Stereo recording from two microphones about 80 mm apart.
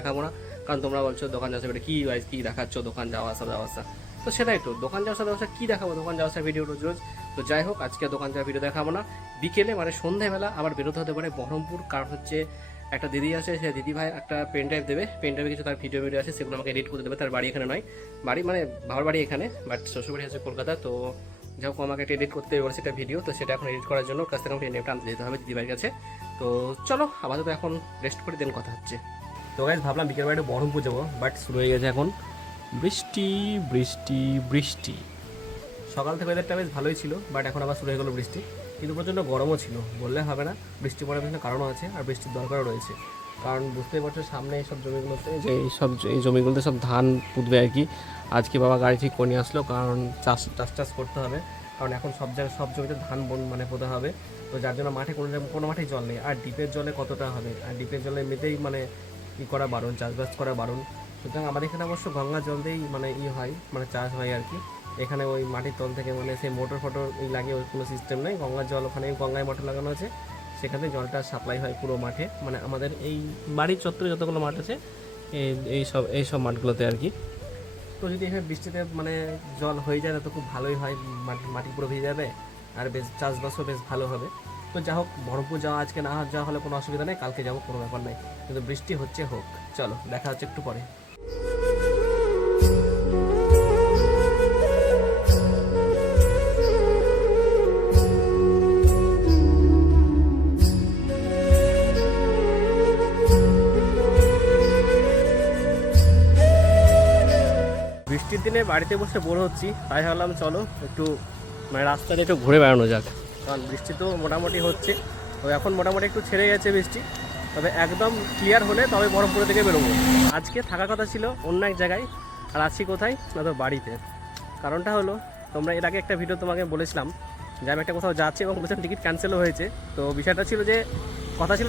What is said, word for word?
দেখাবো না, কারণ তোমরা বলছো দোকান যাওয়া আসা কী ওয়াইজ কী দেখাচ্ছ, দোকান যাওয়া আসা যাওয়া আসা, তো সেটাই তো দোকান যাওয়া আসা যাওয়া আসা কী দেখাবো, দোকান যাওয়া আসা ভিডিও রোজ রোজ। তো যাই হোক, আজকে দোকান যাওয়া ভিডিও দেখাবো না। বিকেলে মানে সন্ধ্যাবেলা আবার বেরোতে হতে পারে বহরমপুর, কারণ হচ্ছে একটা দিদি আছে, সে দিদি ভাই একটা পেন ড্রাইভ দেবে, পেন ড্রাইভে কিছু তার ভিডিও ভিডিও আছে, সেগুলো আমাকে এডিট করে দেবে। তার বাড়ি এখানে নয়, বাড়ি মানে বাবার বাড়ি এখানে, বাট শ্বশুরবাড়ি আছে কলকাতা। তো যাই হোক, আমাকে একটা এডিট করতে বলেছে একটা ভিডিও, তো সেটা এখন এডিট করার জন্য কাছ থেকে আমাকে পেন ড্রাইভটা আনতে যেতে হবে দিদিভাইয়ের কাছে। তো চলো আপাতত এখন রেস্ট করে দেন কথা হচ্ছে। তো গাইস ভাবলাম বিকেলবেলা একটু বহরমপুর যাবো, বাট শুরু হয়ে গেছে এখন বৃষ্টি বৃষ্টি বৃষ্টি। সকাল থেকে ওয়েদারটা বেশ ভালোই ছিল, বাট এখন আবার শুরু হয়ে গেলো বৃষ্টি, কিন্তু প্রচণ্ড গরমও ছিল, বললে হবে না। বৃষ্টি পড়ার বিভিন্ন কারণও আছে, আর বৃষ্টির দরকারও রয়েছে, কারণ বুঝতেই পারছো সামনে এইসব জমিগুলোতে যে এইসব এই জমিগুলোতে সব ধান পুঁতবে আর কি। আজকে বাবা গাড়ি ঠিক করে নিয়ে আসলো, কারণ চাষ চাষ চাষ করতে হবে, কারণ এখন সব জায়গায় সব জমিতে ধান বন মানে পোঁতা হবে। তো যার জন্য মাঠে কোনো কোনো মাঠেই জল নেই, আর ডিপের জলে কতটা হবে, আর ডিপের জলে এমনিতেই মানে ই করা বারণ, চাষবাস করা বারণ। সুতরাং আমাদের এখানে অবশ্য গঙ্গা জল দিয়েই মানে ই হয়, মানে চাষ হয় আর কি। এখানে ওই মাটির তল থেকে মানে সেই মোটর ফটোর এই লাগিয়ে ওই কোনো সিস্টেম নেই, গঙ্গার জল ওখানে গঙ্গায় মোটর লাগানো আছে, সেখানে জলটা সাপ্লাই হয় পুরো মাঠে, মানে আমাদের এই বাড়ির চত্বরে যতগুলো মাঠ আছে এই সব এই সব মাঠগুলোতে আর কি। তো যদি এখানে বৃষ্টিতে মানে জল হয়ে যায় তো খুব ভালোই হয়, মাটি মাটি পুরো ভিজে যাবে, আর বেশ চাষবাসও বেশ ভালো হবে। তো যা হোক, বহরমপুর যাওয়া আজকে না যাওয়া হলে কোনো অসুবিধা নেই, কালকে যাবো, কোনো ব্যাপার নেই, কিন্তু বৃষ্টি হচ্ছে হোক। চলো দেখা হচ্ছে একটু পরে। বৃষ্টির দিনে বাড়িতে বসে বোর হচ্ছি, তাই ভাবলাম চলো একটু মানে রাস্তাতে একটু ঘুরে বেড়ানো যাক, কারণ বৃষ্টি তো মোটামুটি হচ্ছে। তো এখন মোটামুটি একটু ছেড়ে গেছে বৃষ্টি, তবে একদম ক্লিয়ার হলে তবে বহরমপুরের দিকে বেরোবো। আজকে থাকার কথা ছিল অন্য এক জায়গায়, আর আছি কোথায় না তো বাড়িতে। কারণটা হলো, তোমরা এর আগে একটা ভিডিও তোমাকে বলেছিলাম যে আমি একটা কোথাও যাচ্ছি এবং বলেছিলাম টিকিট ক্যান্সেলও হয়েছে। তো বিষয়টা ছিল যে কথা ছিল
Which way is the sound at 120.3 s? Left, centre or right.
Left.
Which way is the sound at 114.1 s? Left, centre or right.
Left.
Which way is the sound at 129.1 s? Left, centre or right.
Left.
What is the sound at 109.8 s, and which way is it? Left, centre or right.
Speech, left.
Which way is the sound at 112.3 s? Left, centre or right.
Centre.